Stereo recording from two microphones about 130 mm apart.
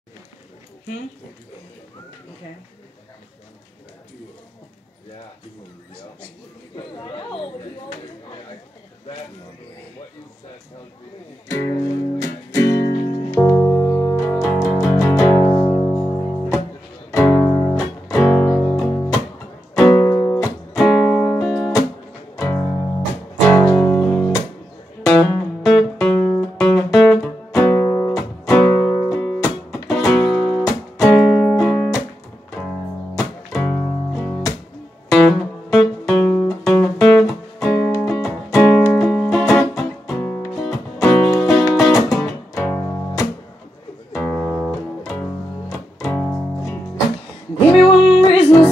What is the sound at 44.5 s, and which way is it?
Music, 5° right (ahead or behind).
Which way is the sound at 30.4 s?
5° right (ahead or behind).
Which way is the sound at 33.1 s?
25° left (ahead or behind).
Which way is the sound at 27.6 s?
15° left (ahead or behind).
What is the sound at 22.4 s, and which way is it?
Music, 15° left (ahead or behind).